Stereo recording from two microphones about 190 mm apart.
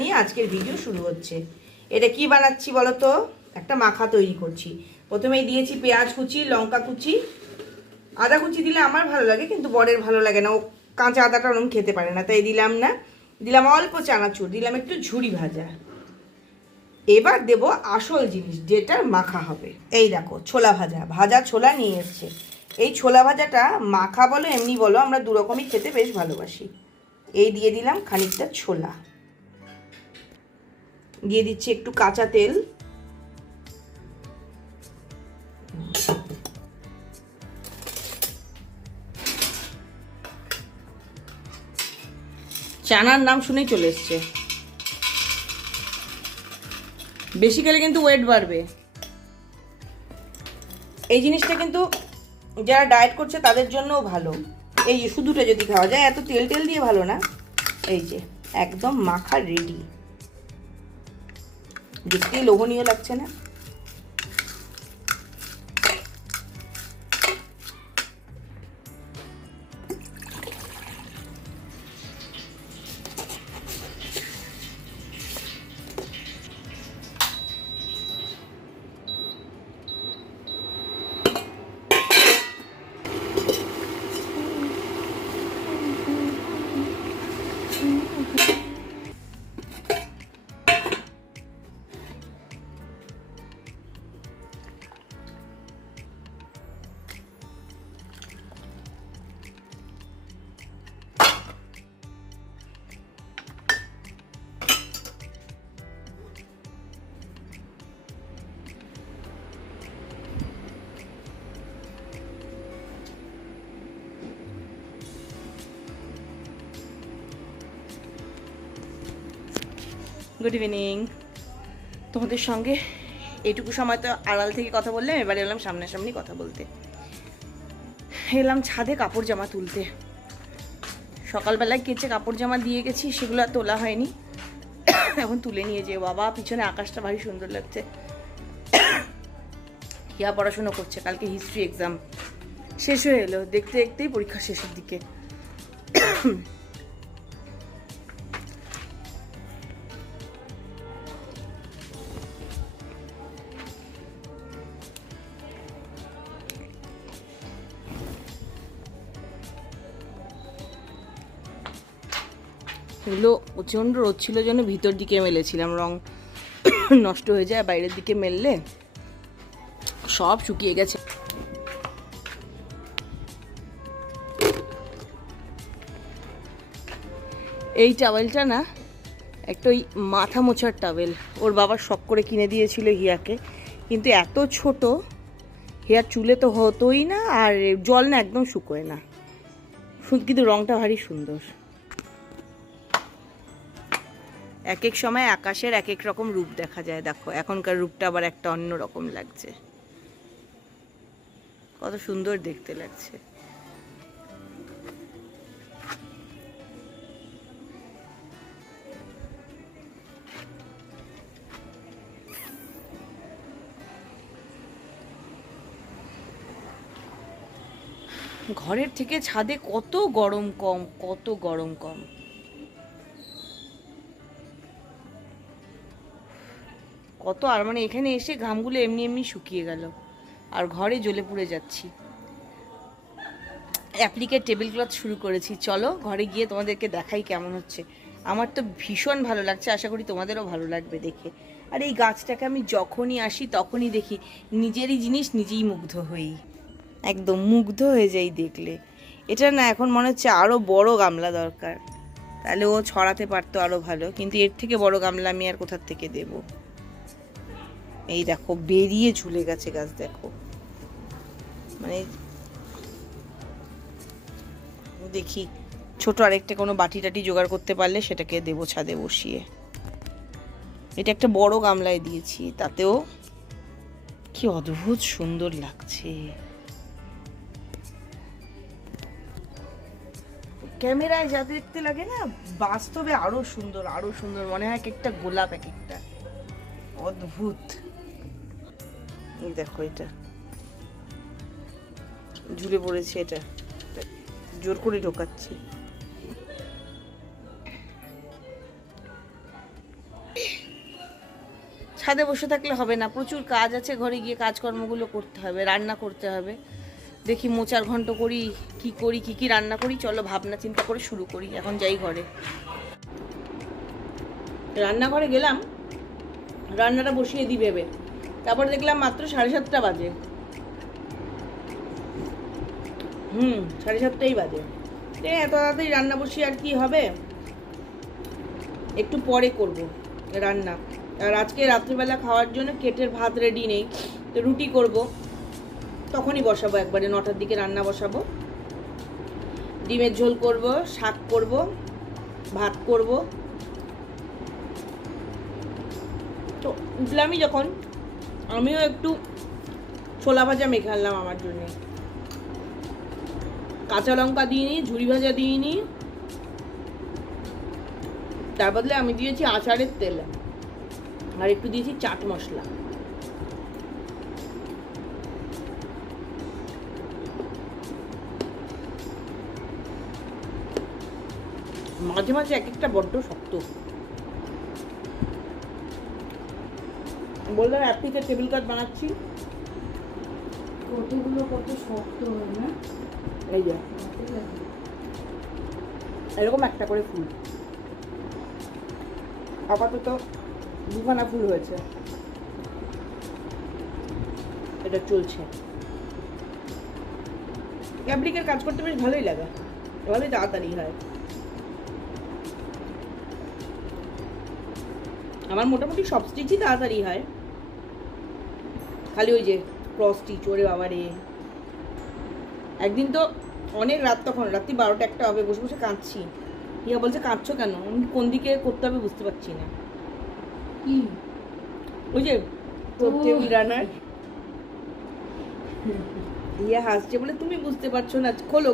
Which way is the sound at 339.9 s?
Centre (ahead or behind).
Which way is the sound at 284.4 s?
10° left (ahead or behind).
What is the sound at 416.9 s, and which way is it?
A woman's voice, 5° left (ahead or behind).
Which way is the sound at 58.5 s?
5° right (ahead or behind).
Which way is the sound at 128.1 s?
5° right (ahead or behind).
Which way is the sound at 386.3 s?
15° left (ahead or behind).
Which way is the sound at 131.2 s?
5° right (ahead or behind).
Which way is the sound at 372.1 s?
Centre (ahead or behind).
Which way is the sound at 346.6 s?
Centre (ahead or behind).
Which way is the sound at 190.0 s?
15° left (ahead or behind).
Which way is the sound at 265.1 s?
5° right (ahead or behind).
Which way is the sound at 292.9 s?
15° right (ahead or behind).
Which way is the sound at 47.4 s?
25° right (ahead or behind).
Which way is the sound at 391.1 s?
15° left (ahead or behind).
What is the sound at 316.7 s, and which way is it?
Speech, centre (ahead or behind).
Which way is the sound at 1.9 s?
5° left (ahead or behind).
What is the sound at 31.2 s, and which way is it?
Speech, 10° right (ahead or behind).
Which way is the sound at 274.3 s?
5° right (ahead or behind).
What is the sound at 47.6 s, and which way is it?
Speech, 25° right (ahead or behind).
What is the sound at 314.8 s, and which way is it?
Speech, centre (ahead or behind).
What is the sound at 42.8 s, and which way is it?
Speech, 5° right (ahead or behind).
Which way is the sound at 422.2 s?
5° left (ahead or behind).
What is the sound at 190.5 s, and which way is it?
A woman's voice, 10° left (ahead or behind).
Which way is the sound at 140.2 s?
5° right (ahead or behind).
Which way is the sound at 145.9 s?
15° right (ahead or behind).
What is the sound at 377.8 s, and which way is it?
Speech, 15° left (ahead or behind).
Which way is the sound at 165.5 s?
15° left (ahead or behind).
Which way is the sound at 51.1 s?
10° right (ahead or behind).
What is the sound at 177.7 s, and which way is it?
A woman's voice, 15° left (ahead or behind).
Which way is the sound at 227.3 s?
5° right (ahead or behind).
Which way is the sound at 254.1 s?
25° right (ahead or behind).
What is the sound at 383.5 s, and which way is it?
A woman's voice, 10° left (ahead or behind).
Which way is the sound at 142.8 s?
15° right (ahead or behind).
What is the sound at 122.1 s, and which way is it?
A woman's voice, 5° right (ahead or behind).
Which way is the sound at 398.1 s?
5° left (ahead or behind).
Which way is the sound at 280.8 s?
15° left (ahead or behind).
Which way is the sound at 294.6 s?
15° right (ahead or behind).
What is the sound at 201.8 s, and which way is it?
Speech, 5° right (ahead or behind).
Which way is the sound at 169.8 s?
25° left (ahead or behind).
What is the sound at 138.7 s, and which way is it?
Cough, 10° right (ahead or behind).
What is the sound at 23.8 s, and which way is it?
Speech, 5° left (ahead or behind).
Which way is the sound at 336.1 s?
Centre (ahead or behind).